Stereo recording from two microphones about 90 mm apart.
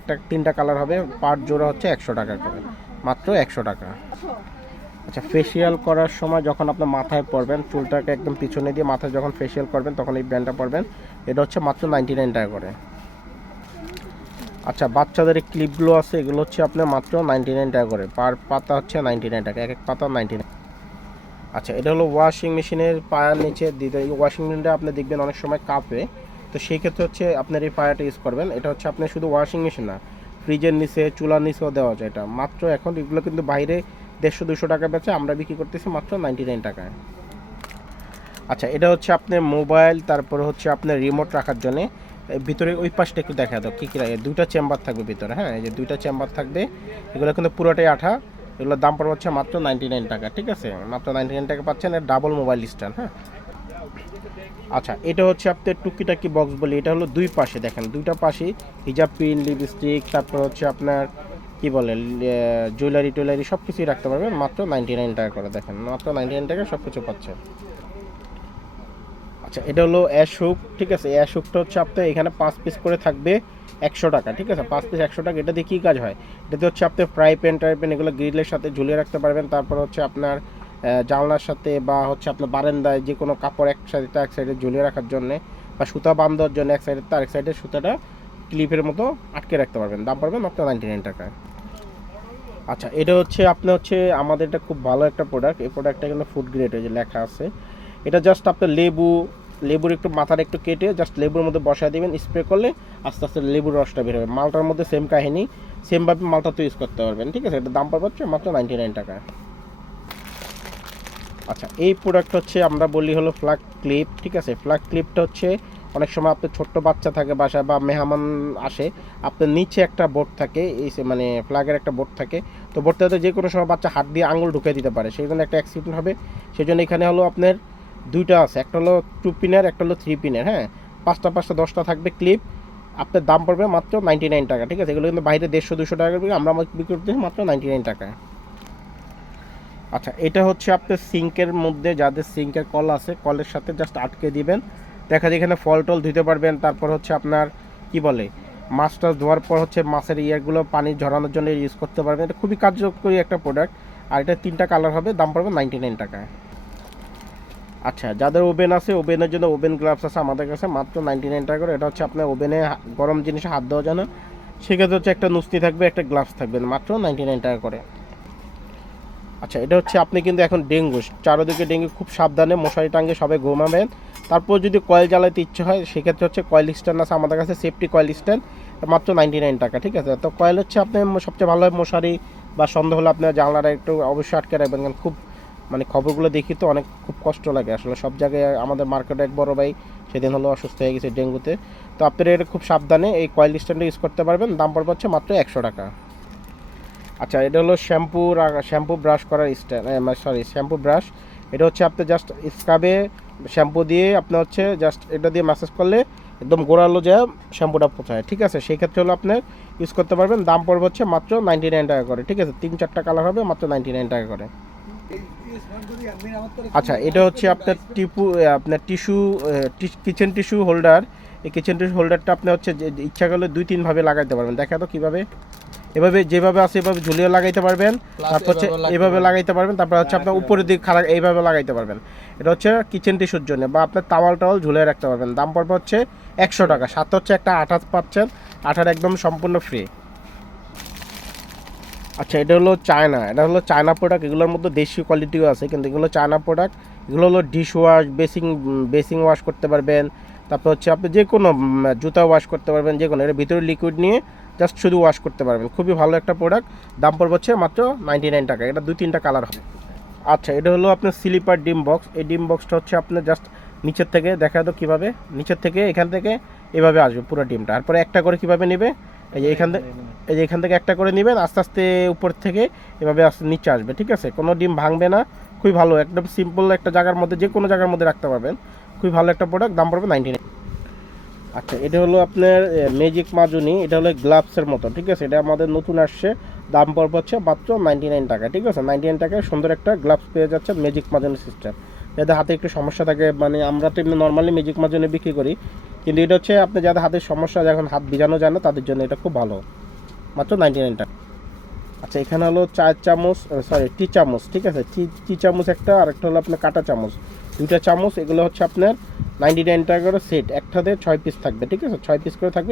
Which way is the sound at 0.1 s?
5° left (ahead or behind).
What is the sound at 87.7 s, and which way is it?
Speech, 10° left (ahead or behind).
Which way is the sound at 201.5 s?
15° left (ahead or behind).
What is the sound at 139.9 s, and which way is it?
Speech, 10° left (ahead or behind).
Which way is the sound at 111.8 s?
5° right (ahead or behind).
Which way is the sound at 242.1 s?
10° left (ahead or behind).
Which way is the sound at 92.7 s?
Centre (ahead or behind).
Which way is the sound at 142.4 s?
30° left (ahead or behind).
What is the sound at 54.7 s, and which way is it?
Speech, 5° left (ahead or behind).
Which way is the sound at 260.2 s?
Centre (ahead or behind).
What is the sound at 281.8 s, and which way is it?
Speech, 20° right (ahead or behind).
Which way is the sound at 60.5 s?
10° left (ahead or behind).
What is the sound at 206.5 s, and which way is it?
Speech, 10° right (ahead or behind).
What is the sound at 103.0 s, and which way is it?
Speech, 5° left (ahead or behind).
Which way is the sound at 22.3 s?
Centre (ahead or behind).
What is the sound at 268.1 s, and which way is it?
Speech, 10° left (ahead or behind).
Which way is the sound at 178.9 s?
5° left (ahead or behind).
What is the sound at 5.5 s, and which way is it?
Speech, 25° left (ahead or behind).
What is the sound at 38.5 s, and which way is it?
Speech, 5° left (ahead or behind).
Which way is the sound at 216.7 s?
5° left (ahead or behind).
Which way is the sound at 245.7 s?
5° left (ahead or behind).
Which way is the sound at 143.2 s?
10° left (ahead or behind).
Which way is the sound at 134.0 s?
5° right (ahead or behind).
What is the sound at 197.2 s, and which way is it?
Speech, 10° left (ahead or behind).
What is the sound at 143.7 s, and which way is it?
Speech, 30° left (ahead or behind).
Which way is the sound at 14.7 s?
10° left (ahead or behind).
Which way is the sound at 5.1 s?
10° left (ahead or behind).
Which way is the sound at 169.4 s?
Centre (ahead or behind).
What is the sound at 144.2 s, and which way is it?
Speech, 15° left (ahead or behind).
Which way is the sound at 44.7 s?
5° right (ahead or behind).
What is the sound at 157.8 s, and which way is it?
Speech, 10° left (ahead or behind).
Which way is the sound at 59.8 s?
20° left (ahead or behind).